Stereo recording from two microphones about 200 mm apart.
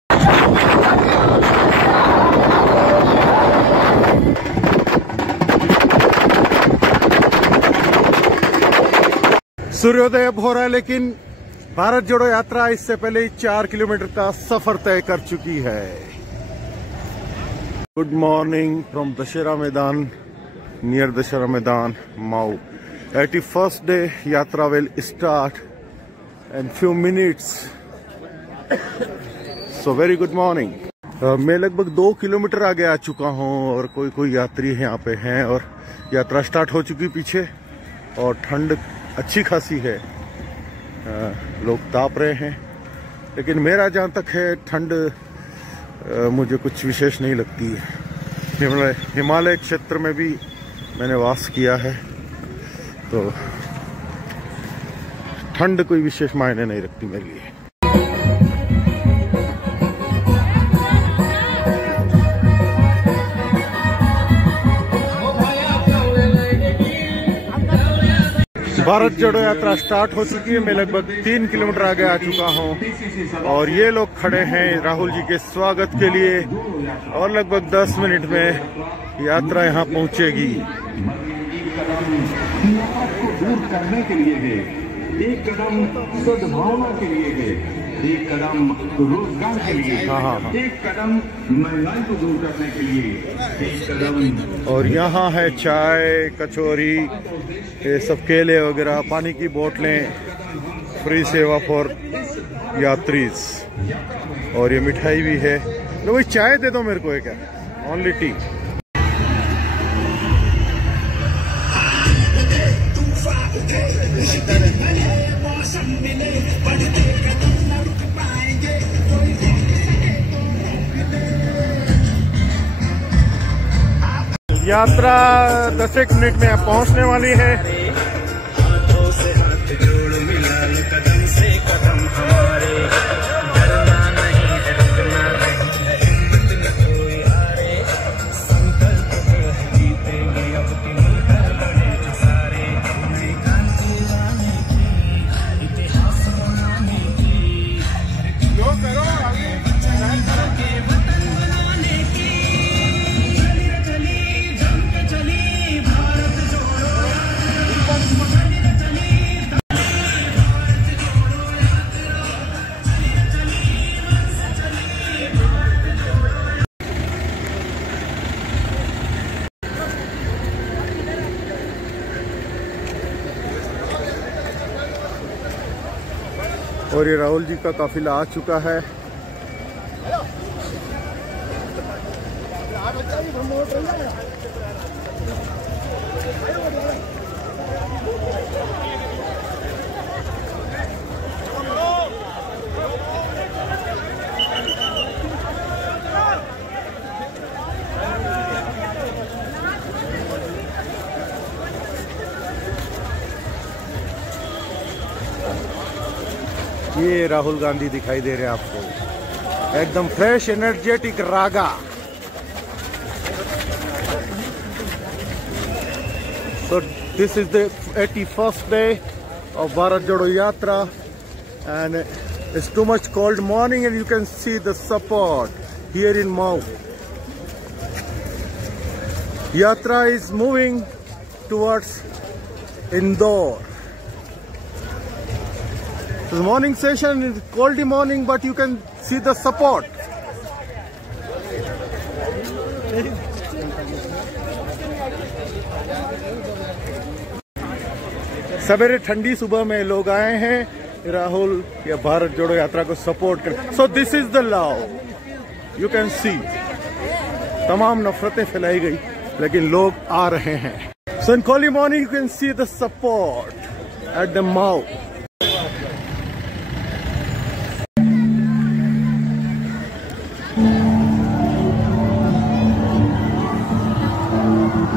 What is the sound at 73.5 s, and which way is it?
A man's voice, 10° right (ahead or behind).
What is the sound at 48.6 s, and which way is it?
Speech, 15° right (ahead or behind).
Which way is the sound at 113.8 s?
45° right (ahead or behind).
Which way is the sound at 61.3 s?
30° left (ahead or behind).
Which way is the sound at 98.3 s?
10° right (ahead or behind).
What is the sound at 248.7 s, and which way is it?
A man's voice, 5° right (ahead or behind).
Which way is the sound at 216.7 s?
Centre (ahead or behind).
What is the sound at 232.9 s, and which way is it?
Speech, 15° right (ahead or behind).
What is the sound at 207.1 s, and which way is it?
Speech, centre (ahead or behind).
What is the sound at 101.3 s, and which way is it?
Speech, 10° right (ahead or behind).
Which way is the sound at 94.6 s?
25° right (ahead or behind).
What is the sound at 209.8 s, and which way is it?
Speech, centre (ahead or behind).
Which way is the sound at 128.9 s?
40° left (ahead or behind).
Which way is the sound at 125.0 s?
Centre (ahead or behind).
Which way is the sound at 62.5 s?
5° right (ahead or behind).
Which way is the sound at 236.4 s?
20° right (ahead or behind).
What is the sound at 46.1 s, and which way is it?
Speech, 5° right (ahead or behind).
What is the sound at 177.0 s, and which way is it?
Speech, 15° right (ahead or behind).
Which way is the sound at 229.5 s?
15° right (ahead or behind).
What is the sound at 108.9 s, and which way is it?
Music, 50° right (ahead or behind).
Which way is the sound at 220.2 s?
20° right (ahead or behind).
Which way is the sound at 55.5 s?
Centre (ahead or behind).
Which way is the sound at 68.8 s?
5° right (ahead or behind).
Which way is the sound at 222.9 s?
10° right (ahead or behind).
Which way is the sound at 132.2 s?
5° left (ahead or behind).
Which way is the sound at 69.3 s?
15° right (ahead or behind).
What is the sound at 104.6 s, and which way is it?
Speech, 5° right (ahead or behind).